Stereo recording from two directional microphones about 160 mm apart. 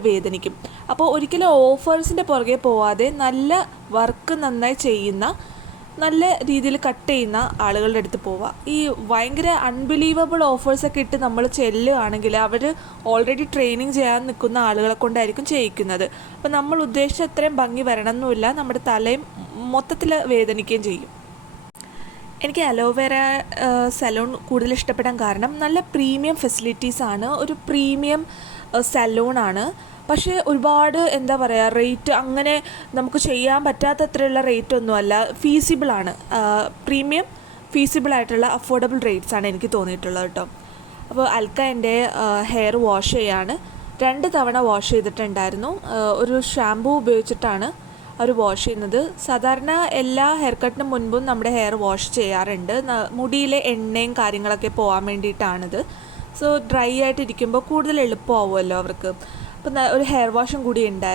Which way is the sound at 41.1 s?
40° right (ahead or behind).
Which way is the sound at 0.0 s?
40° right (ahead or behind).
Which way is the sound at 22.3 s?
50° right (ahead or behind).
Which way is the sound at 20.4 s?
50° right (ahead or behind).